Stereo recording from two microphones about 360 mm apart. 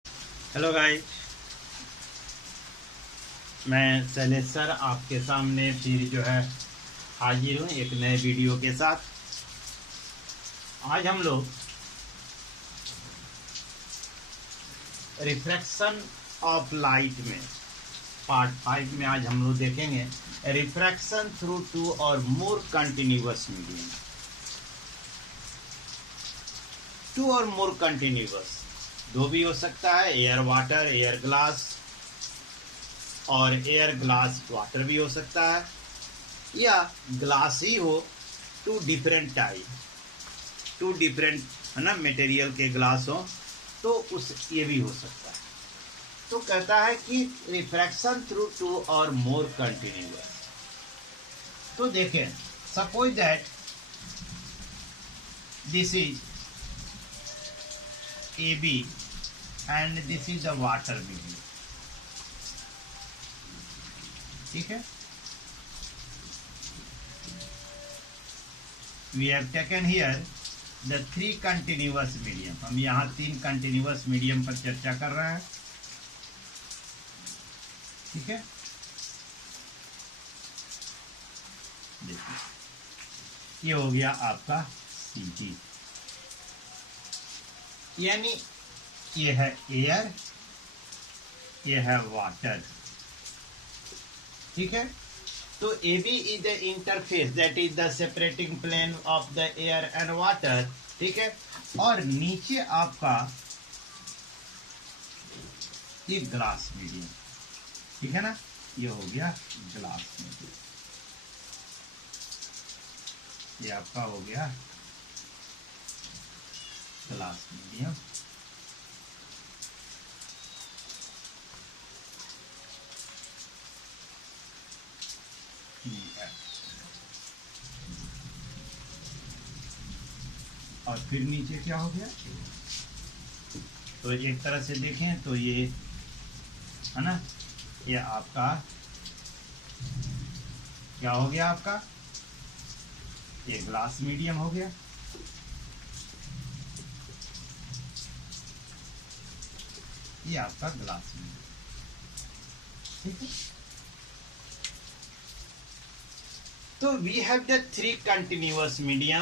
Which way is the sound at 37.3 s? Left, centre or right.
Centre.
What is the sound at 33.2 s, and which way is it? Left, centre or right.
Speech, centre.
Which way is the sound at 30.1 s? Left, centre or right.
Centre.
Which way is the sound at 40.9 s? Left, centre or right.
Centre.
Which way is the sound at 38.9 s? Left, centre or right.
Centre.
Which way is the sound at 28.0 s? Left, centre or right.
Right.